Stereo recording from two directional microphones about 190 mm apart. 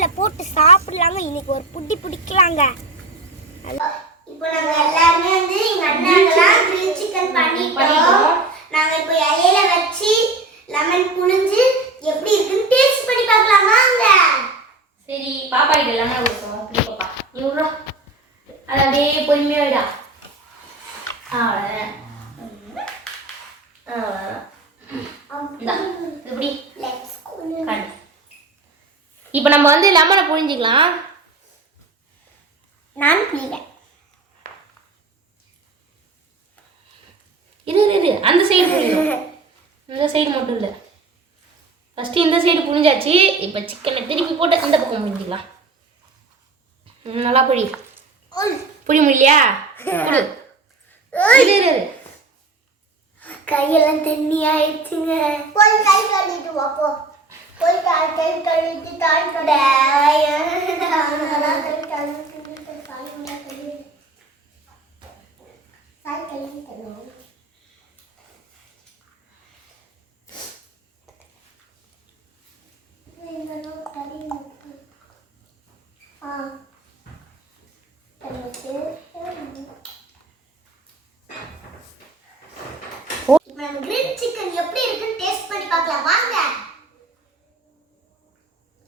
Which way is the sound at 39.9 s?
30° right (ahead or behind).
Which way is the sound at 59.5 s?
Centre (ahead or behind).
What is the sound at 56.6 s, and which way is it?
Child singing, 15° left (ahead or behind).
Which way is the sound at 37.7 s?
30° right (ahead or behind).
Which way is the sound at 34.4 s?
45° right (ahead or behind).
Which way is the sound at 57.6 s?
5° right (ahead or behind).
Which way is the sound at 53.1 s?
10° left (ahead or behind).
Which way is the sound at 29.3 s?
10° right (ahead or behind).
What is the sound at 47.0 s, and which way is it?
A child's voice, 30° right (ahead or behind).